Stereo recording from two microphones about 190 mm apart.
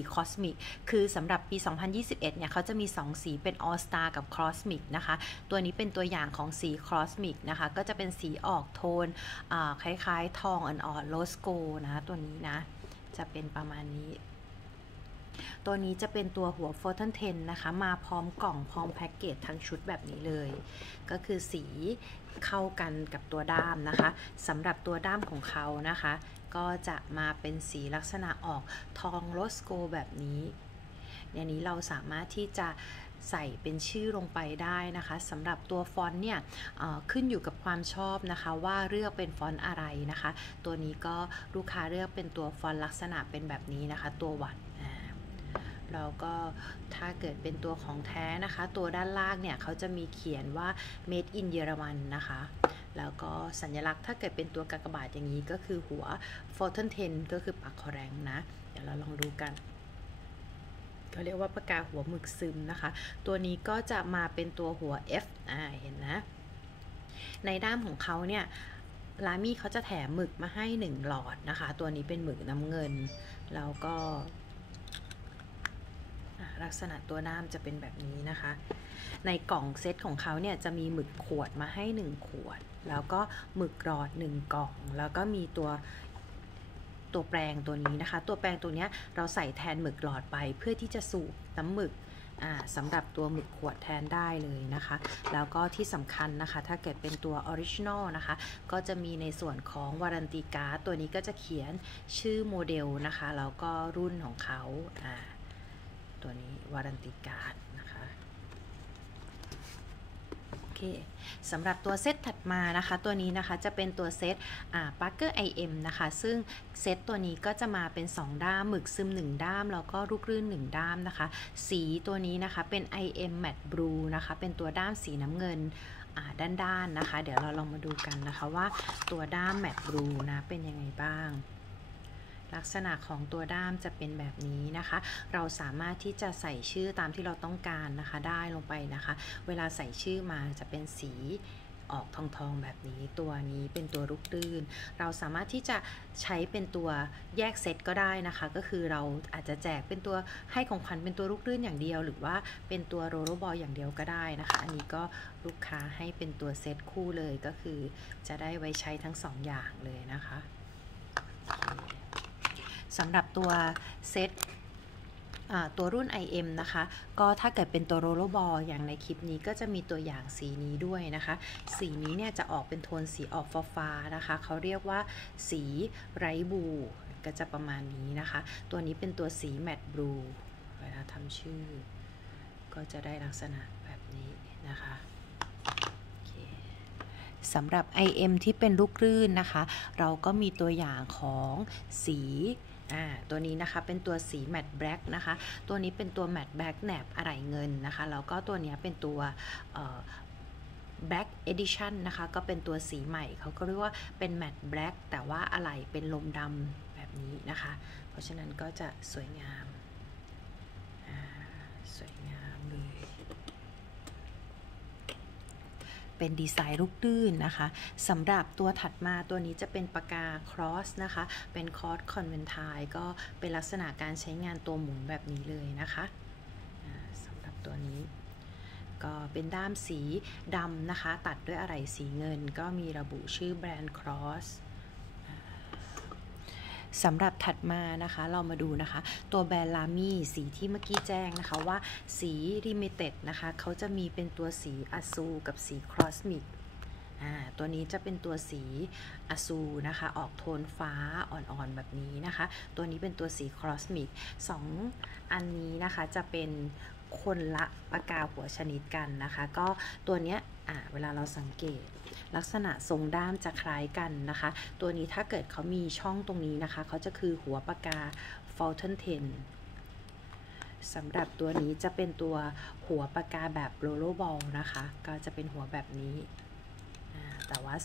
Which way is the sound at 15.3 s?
10° left (ahead or behind).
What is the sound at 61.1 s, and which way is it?
A woman's voice, centre (ahead or behind).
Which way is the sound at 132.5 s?
5° left (ahead or behind).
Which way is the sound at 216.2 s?
40° left (ahead or behind).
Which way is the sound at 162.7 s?
40° left (ahead or behind).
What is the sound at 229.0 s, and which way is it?
Speech, centre (ahead or behind).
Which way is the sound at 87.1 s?
5° left (ahead or behind).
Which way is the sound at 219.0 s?
10° left (ahead or behind).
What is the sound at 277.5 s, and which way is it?
Speech, 15° left (ahead or behind).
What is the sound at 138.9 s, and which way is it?
Speech, 5° left (ahead or behind).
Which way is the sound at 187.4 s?
45° left (ahead or behind).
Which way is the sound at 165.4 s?
Centre (ahead or behind).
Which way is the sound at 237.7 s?
25° left (ahead or behind).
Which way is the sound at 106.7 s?
5° left (ahead or behind).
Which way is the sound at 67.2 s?
5° left (ahead or behind).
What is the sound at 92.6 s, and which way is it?
Speech, 20° left (ahead or behind).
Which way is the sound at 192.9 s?
5° left (ahead or behind).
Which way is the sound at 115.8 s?
5° left (ahead or behind).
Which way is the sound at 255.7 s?
15° left (ahead or behind).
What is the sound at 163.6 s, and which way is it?
Speech, 20° left (ahead or behind).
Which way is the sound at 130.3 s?
5° left (ahead or behind).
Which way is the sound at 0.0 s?
5° left (ahead or behind).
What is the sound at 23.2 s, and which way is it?
A woman's voice, 10° left (ahead or behind).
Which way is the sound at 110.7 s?
Centre (ahead or behind).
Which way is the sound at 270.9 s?
20° left (ahead or behind).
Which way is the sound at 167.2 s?
35° left (ahead or behind).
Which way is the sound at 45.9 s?
Centre (ahead or behind).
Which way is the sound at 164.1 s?
5° left (ahead or behind).